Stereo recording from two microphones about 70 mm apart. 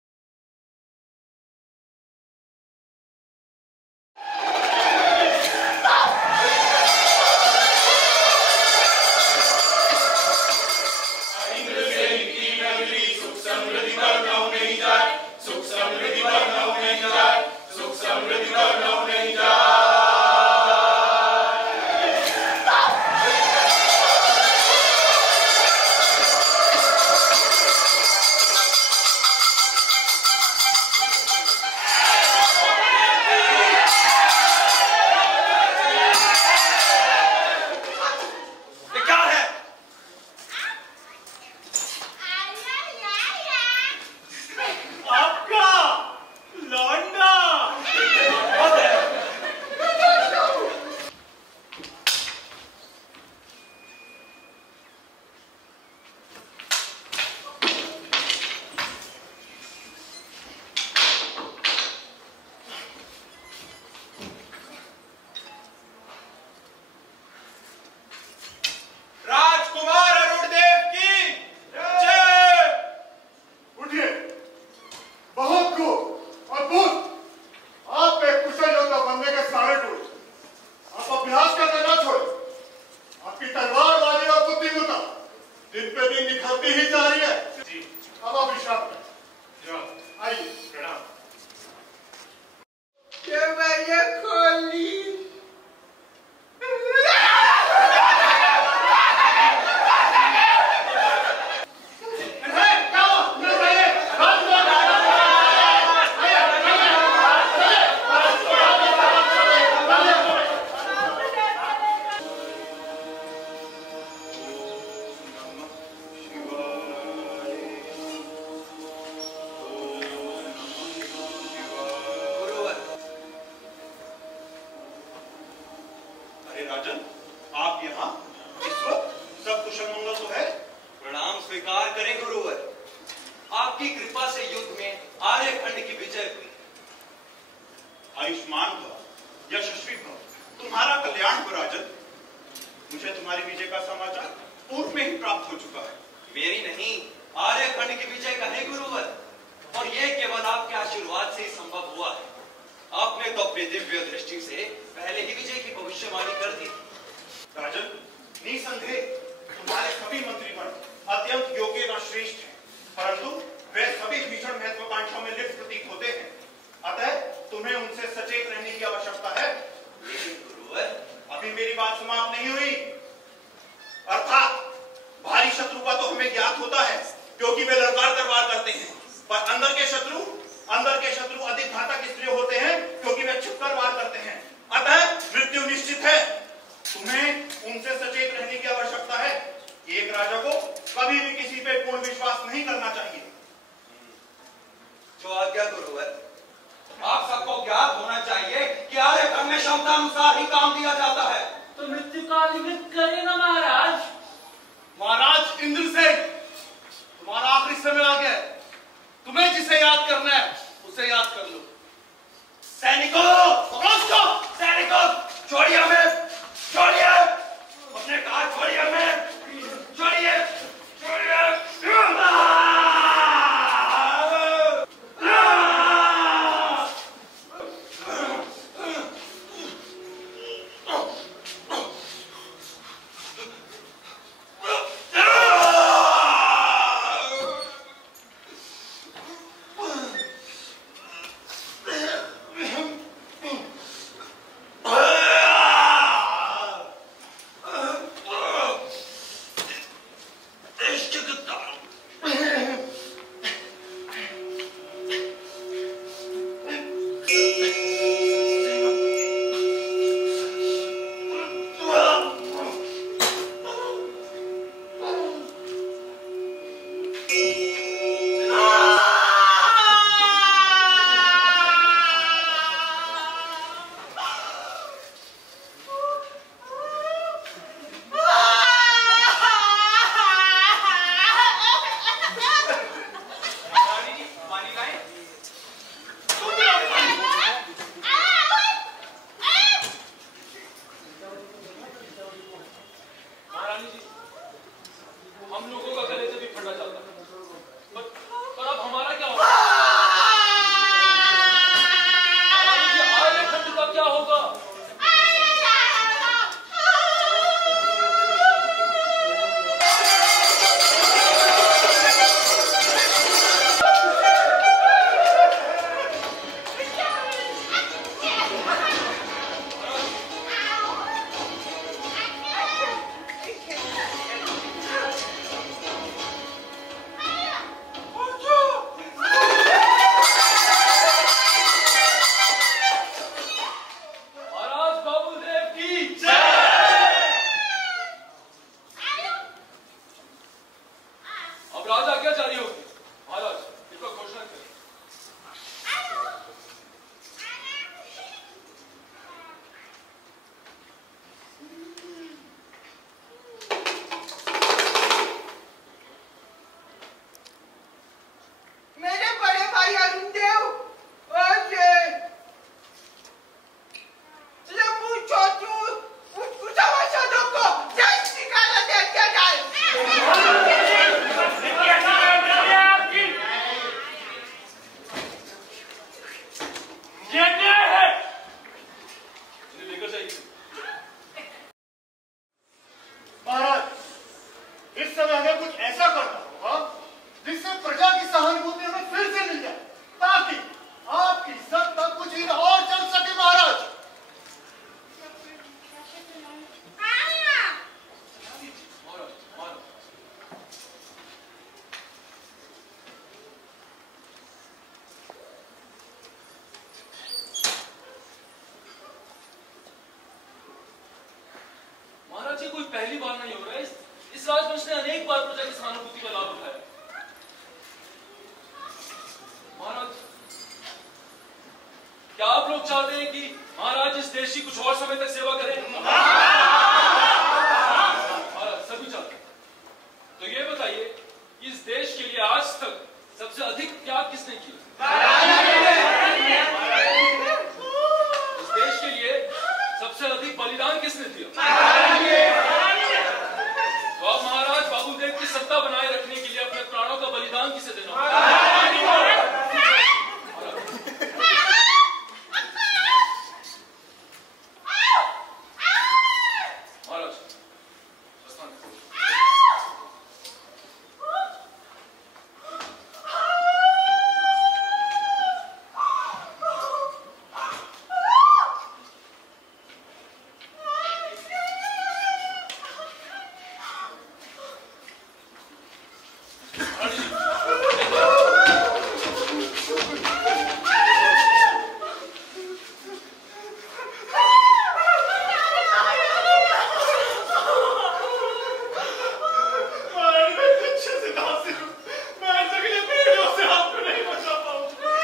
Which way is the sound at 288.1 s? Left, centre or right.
Centre.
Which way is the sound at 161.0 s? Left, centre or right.
Centre.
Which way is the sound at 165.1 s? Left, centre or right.
Centre.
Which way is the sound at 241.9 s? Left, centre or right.
Centre.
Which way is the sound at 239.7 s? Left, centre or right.
Centre.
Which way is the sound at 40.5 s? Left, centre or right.
Centre.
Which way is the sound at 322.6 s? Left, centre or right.
Centre.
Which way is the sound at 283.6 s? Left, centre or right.
Centre.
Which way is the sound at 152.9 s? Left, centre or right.
Centre.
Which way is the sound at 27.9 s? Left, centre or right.
Centre.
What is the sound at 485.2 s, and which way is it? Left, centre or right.
Turkey, centre.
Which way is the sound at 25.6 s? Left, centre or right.
Centre.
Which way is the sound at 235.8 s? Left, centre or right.
Centre.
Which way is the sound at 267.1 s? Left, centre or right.
Centre.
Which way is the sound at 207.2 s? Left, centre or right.
Centre.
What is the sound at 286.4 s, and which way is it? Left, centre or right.
Children playing, centre.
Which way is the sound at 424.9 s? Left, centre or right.
Centre.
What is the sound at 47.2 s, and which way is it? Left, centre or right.
Chatter, centre.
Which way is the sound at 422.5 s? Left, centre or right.
Centre.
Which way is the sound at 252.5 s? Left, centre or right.
Centre.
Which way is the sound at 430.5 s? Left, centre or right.
Centre.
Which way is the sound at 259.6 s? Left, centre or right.
Centre.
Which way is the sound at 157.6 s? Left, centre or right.
Centre.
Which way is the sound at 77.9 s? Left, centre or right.
Centre.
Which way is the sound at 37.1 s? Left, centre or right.
Centre.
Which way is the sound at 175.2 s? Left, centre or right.
Centre.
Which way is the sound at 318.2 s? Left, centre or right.
Centre.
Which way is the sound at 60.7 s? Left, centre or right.
Centre.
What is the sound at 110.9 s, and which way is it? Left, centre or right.
Chatter, centre.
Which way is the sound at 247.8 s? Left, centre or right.
Centre.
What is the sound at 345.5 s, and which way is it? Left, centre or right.
Dog, centre.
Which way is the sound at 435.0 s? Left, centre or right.
Centre.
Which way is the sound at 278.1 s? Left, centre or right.
Centre.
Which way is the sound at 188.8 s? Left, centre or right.
Centre.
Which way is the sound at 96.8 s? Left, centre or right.
Centre.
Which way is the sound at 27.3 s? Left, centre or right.
Centre.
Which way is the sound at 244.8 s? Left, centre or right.
Centre.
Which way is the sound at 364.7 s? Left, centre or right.
Centre.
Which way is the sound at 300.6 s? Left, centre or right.
Centre.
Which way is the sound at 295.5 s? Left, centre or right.
Centre.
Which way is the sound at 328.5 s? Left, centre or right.
Centre.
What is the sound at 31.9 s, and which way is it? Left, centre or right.
Music, centre.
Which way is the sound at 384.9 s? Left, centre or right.
Centre.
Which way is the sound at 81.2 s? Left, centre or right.
Centre.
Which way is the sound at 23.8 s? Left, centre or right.
Centre.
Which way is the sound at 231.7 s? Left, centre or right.
Centre.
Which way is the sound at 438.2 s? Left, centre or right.
Centre.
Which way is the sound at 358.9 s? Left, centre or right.
Centre.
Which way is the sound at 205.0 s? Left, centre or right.
Centre.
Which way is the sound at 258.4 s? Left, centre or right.
Centre.